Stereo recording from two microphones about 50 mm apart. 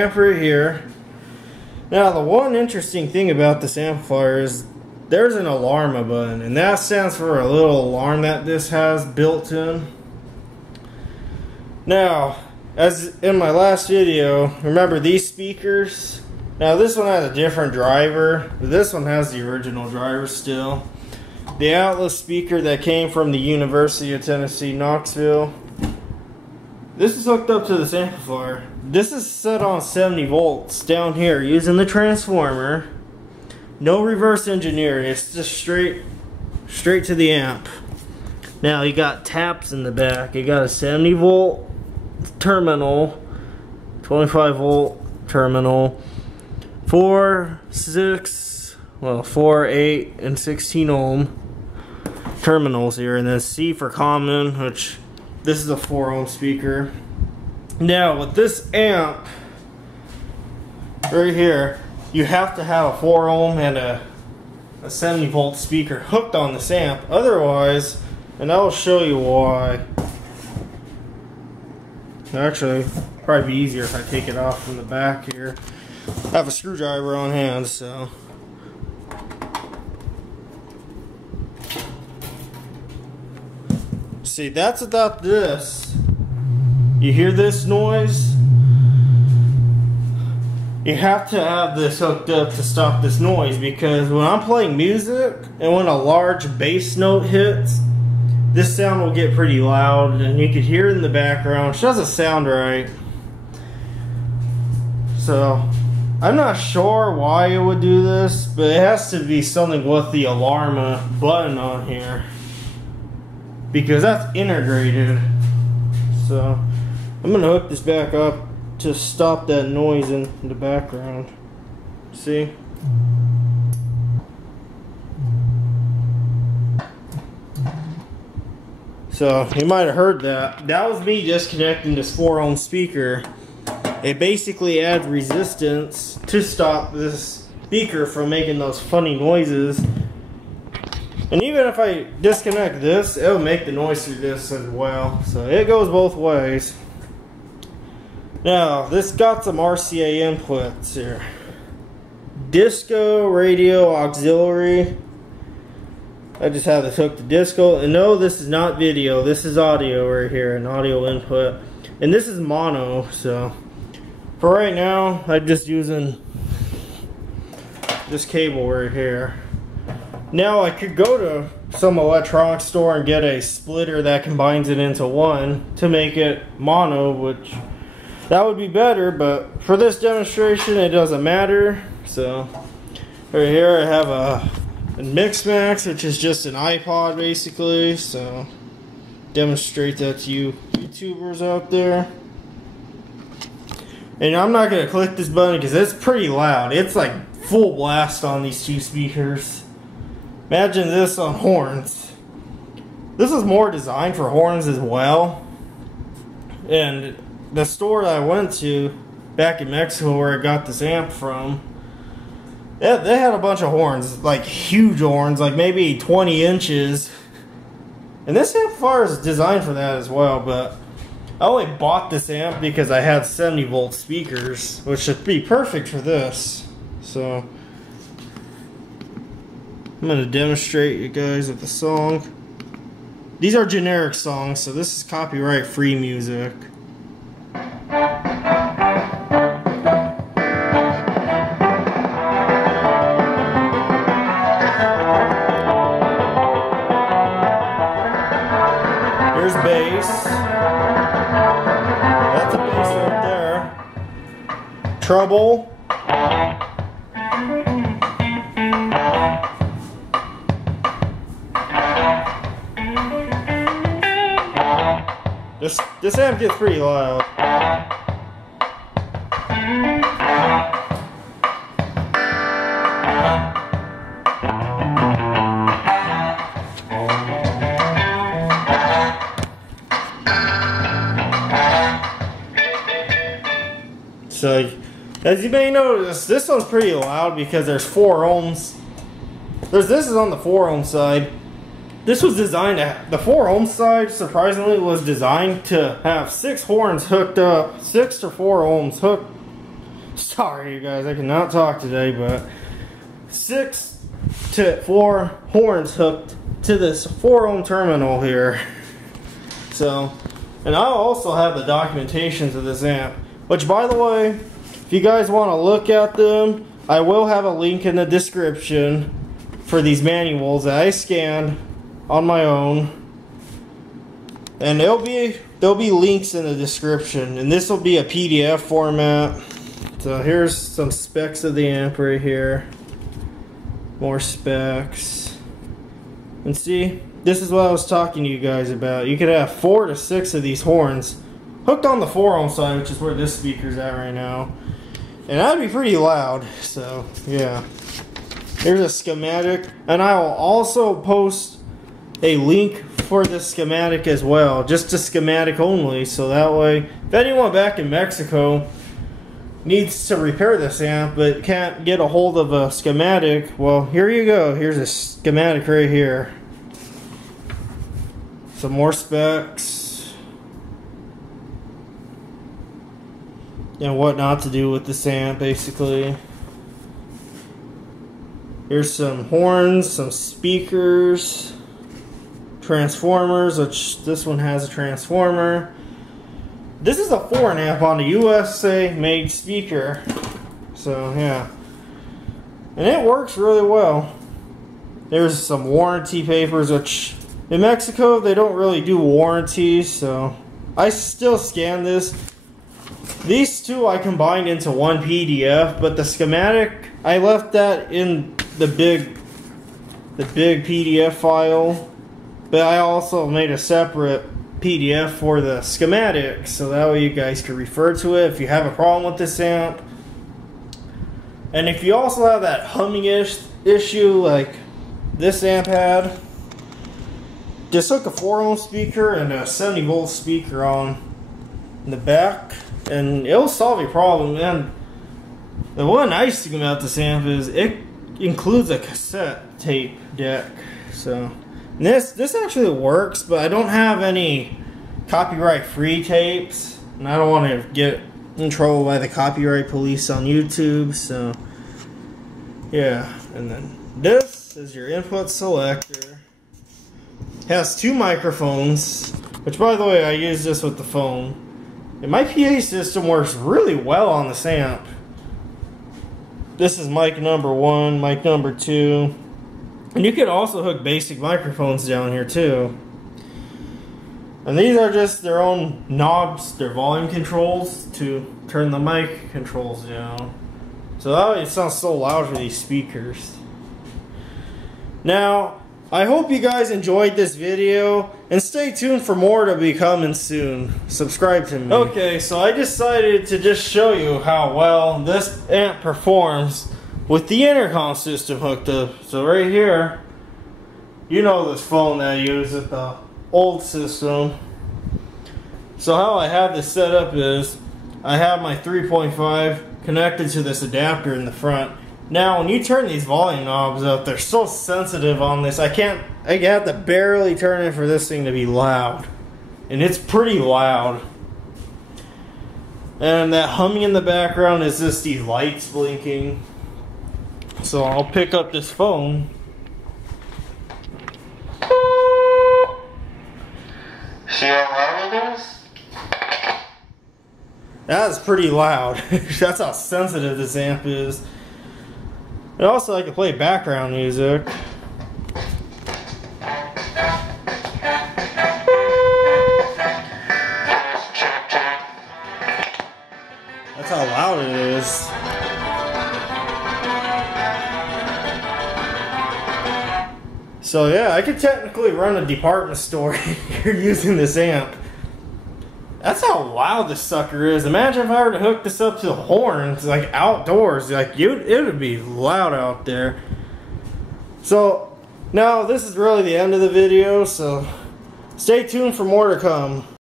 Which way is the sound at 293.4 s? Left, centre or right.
Centre.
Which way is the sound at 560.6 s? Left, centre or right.
Centre.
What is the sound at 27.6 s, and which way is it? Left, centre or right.
Speech, right.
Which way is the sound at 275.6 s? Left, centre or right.
Centre.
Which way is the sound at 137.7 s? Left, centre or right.
Right.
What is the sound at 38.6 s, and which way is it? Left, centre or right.
Speech, centre.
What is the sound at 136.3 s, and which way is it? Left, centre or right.
Speech, centre.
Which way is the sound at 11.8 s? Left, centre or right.
Centre.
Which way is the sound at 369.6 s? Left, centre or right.
Centre.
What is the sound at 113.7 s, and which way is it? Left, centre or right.
Speech, right.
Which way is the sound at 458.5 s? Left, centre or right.
Centre.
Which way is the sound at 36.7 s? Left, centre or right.
Centre.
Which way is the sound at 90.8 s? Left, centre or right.
Right.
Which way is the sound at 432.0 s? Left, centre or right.
Centre.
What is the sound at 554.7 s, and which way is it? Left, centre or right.
Music, centre.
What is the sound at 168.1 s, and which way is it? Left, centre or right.
Speech, centre.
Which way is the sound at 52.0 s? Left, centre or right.
Right.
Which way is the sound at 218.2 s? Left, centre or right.
Centre.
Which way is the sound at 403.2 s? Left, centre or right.
Centre.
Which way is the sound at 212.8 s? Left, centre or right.
Centre.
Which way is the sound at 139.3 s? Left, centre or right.
Centre.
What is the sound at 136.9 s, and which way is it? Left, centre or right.
Speech, centre.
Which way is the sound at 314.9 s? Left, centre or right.
Centre.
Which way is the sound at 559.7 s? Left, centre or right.
Centre.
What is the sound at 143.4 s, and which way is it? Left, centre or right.
Speech, centre.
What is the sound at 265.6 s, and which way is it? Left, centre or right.
Speech, centre.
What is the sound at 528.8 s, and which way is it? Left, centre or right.
Speech, left.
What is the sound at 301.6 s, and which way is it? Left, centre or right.
Speech, right.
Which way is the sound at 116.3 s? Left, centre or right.
Right.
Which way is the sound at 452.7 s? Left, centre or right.
Centre.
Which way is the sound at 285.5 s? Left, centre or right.
Centre.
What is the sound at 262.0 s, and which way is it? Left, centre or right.
Music, centre.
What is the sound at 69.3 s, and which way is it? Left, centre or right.
Speech, right.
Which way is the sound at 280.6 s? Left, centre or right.
Left.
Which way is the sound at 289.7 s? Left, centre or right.
Centre.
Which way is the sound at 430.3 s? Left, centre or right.
Left.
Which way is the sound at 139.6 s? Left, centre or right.
Centre.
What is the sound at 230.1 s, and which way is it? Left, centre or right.
Speech, centre.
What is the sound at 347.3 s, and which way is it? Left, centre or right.
Speech, left.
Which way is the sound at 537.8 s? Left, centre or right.
Centre.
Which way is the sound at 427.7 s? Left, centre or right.
Left.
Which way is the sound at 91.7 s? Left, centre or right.
Centre.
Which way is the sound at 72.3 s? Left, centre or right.
Centre.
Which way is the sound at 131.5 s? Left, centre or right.
Left.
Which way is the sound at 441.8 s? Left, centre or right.
Centre.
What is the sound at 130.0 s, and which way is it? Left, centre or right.
Speech, left.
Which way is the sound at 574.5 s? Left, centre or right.
Centre.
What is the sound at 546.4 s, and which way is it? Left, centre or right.
Music, centre.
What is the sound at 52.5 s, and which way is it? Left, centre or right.
Speech, centre.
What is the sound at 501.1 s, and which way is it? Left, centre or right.
Speech, centre.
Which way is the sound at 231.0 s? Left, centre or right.
Centre.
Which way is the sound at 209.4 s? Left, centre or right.
Centre.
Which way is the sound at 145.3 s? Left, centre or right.
Centre.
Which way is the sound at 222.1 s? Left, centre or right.
Right.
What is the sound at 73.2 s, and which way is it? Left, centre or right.
Speech, right.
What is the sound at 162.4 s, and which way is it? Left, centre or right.
Speech, centre.